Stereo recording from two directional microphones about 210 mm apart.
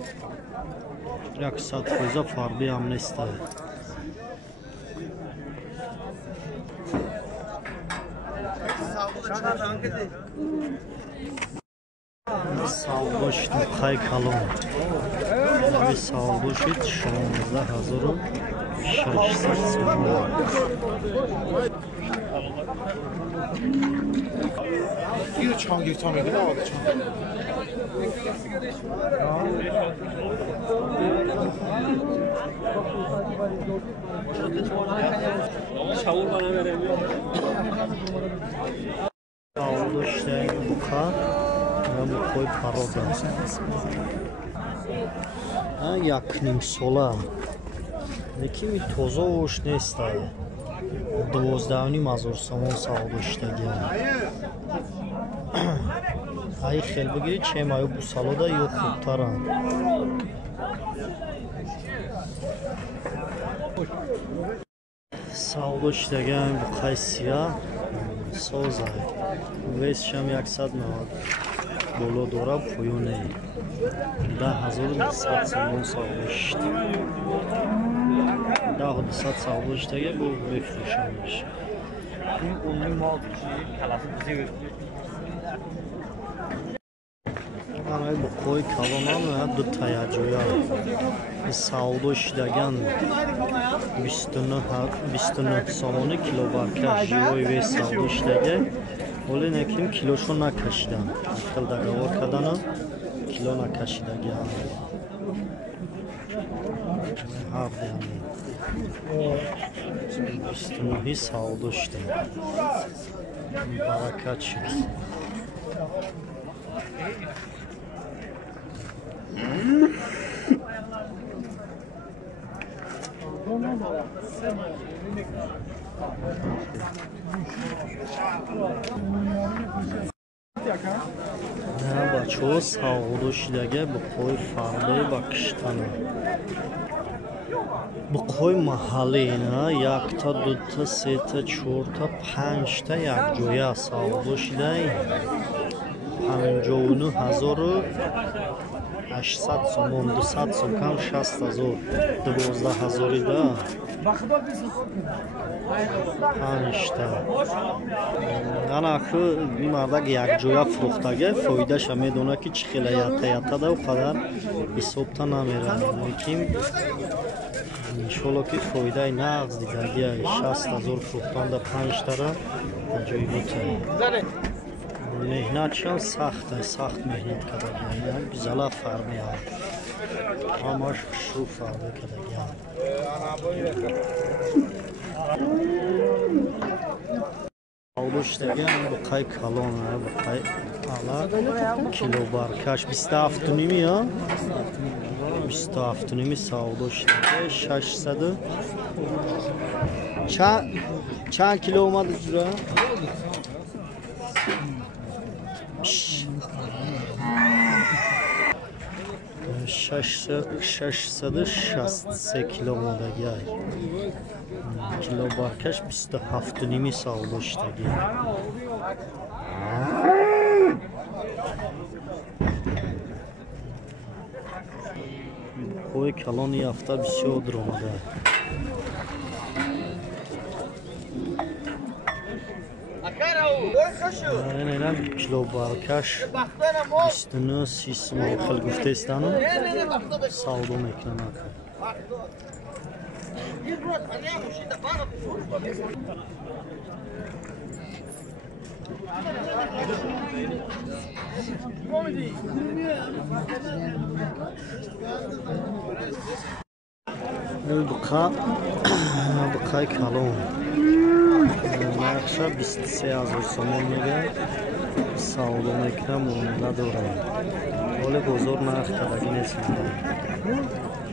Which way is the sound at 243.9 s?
30° right (ahead or behind).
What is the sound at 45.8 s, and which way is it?
A man's voice, 15° left (ahead or behind).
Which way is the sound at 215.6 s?
10° left (ahead or behind).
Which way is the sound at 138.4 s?
5° left (ahead or behind).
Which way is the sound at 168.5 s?
10° left (ahead or behind).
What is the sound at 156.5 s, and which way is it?
Speech, 5° left (ahead or behind).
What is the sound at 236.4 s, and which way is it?
Speech, 15° right (ahead or behind).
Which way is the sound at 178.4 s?
5° left (ahead or behind).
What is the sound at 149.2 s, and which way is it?
Speech, 5° left (ahead or behind).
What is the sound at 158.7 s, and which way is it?
Speech, centre (ahead or behind).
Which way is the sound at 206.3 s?
45° left (ahead or behind).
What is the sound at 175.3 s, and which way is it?
Speech, 5° left (ahead or behind).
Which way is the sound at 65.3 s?
5° left (ahead or behind).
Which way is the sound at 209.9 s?
10° left (ahead or behind).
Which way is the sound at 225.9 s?
10° left (ahead or behind).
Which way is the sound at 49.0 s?
5° left (ahead or behind).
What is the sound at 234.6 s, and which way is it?
Speech, 5° left (ahead or behind).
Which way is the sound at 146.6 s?
5° left (ahead or behind).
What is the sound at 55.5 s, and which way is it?
A man's voice, 5° left (ahead or behind).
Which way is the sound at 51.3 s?
5° left (ahead or behind).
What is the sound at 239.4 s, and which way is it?
Speech, 25° right (ahead or behind).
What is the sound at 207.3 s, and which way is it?
Music, 25° left (ahead or behind).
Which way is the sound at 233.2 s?
30° right (ahead or behind).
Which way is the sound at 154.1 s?
45° right (ahead or behind).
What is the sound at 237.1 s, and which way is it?
Speech, 10° left (ahead or behind).